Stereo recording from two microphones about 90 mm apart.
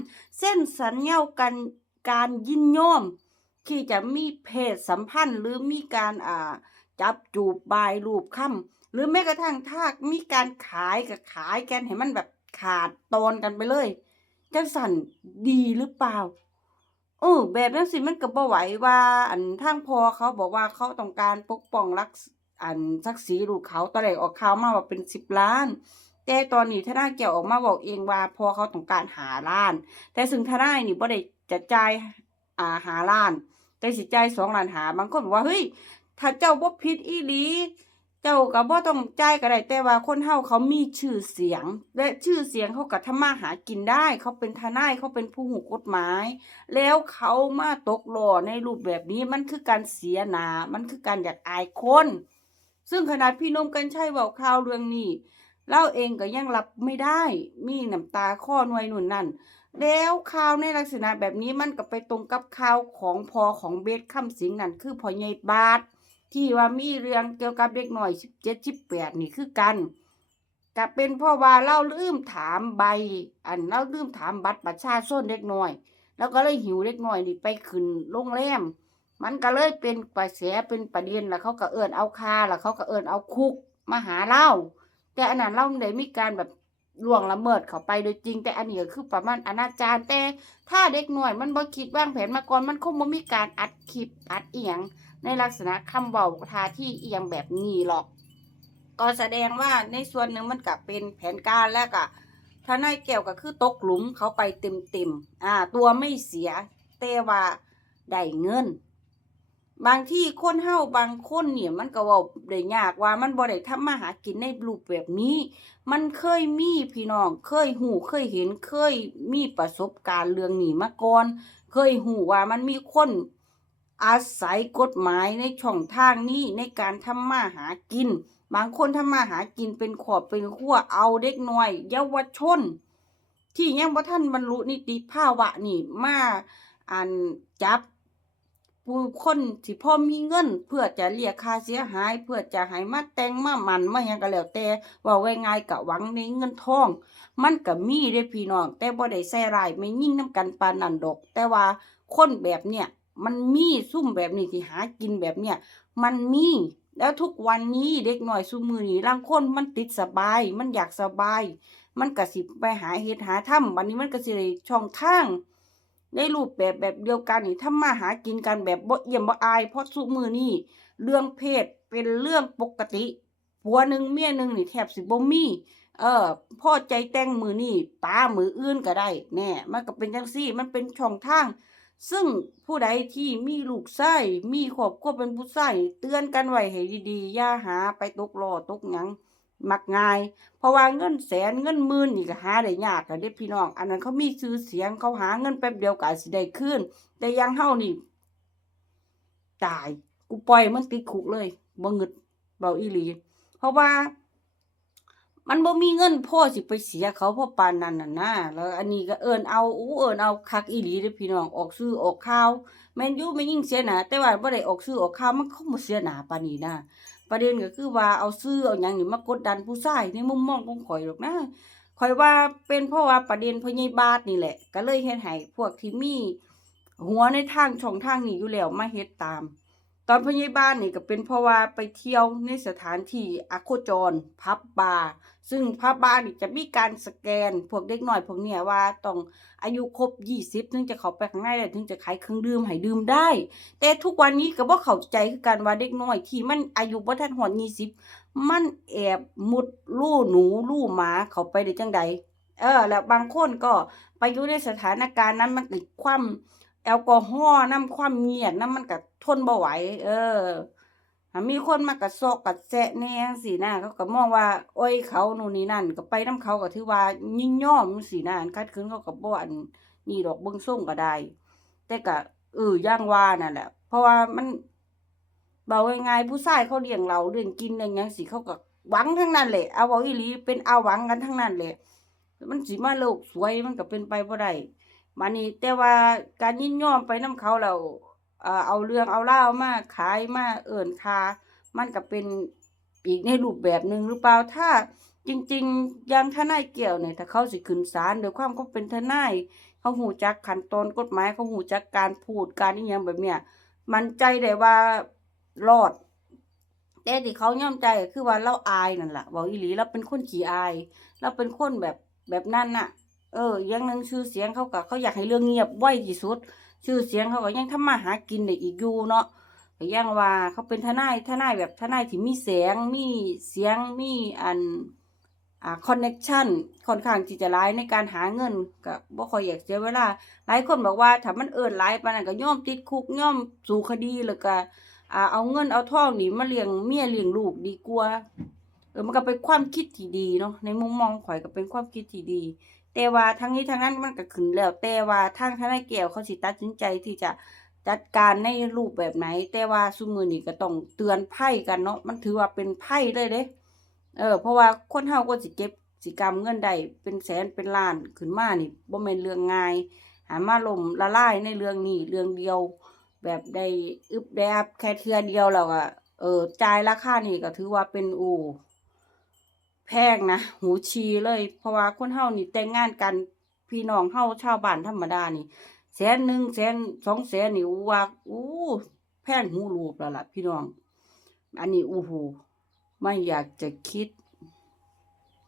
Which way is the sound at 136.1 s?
40° left (ahead or behind).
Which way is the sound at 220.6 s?
30° left (ahead or behind).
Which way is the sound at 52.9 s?
35° left (ahead or behind).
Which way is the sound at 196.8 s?
55° left (ahead or behind).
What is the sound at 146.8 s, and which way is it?
Speech, 45° left (ahead or behind).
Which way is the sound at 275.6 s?
30° left (ahead or behind).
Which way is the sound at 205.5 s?
15° left (ahead or behind).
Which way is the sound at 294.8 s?
30° left (ahead or behind).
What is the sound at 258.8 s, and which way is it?
A woman's voice, 35° left (ahead or behind).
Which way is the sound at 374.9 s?
40° left (ahead or behind).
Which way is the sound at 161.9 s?
50° left (ahead or behind).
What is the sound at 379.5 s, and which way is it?
Speech, 55° left (ahead or behind).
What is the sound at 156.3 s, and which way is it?
Speech, 35° left (ahead or behind).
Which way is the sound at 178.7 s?
55° left (ahead or behind).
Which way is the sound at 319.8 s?
25° left (ahead or behind).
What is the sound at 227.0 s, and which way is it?
Speech, 45° left (ahead or behind).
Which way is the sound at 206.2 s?
45° left (ahead or behind).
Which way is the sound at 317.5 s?
30° left (ahead or behind).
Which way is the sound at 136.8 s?
45° left (ahead or behind).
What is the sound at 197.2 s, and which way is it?
A woman's voice, 40° left (ahead or behind).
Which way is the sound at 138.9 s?
40° left (ahead or behind).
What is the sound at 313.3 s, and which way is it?
Speech, 30° left (ahead or behind).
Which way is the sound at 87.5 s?
30° left (ahead or behind).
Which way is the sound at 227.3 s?
25° left (ahead or behind).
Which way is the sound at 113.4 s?
35° left (ahead or behind).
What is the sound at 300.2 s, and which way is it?
Speech, 25° left (ahead or behind).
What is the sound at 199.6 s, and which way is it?
A woman's voice, 35° left (ahead or behind).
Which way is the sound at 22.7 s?
40° left (ahead or behind).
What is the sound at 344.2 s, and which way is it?
Speech, 30° left (ahead or behind).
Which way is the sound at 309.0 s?
30° left (ahead or behind).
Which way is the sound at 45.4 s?
35° left (ahead or behind).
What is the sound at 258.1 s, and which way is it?
Speech, 40° left (ahead or behind).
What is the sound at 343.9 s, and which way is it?
Speech, 50° left (ahead or behind).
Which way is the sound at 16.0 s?
25° left (ahead or behind).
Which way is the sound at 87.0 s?
55° left (ahead or behind).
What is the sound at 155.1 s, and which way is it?
Speech, 55° left (ahead or behind).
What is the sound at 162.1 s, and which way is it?
Speech, 35° left (ahead or behind).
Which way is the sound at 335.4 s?
40° left (ahead or behind).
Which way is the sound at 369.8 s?
40° left (ahead or behind).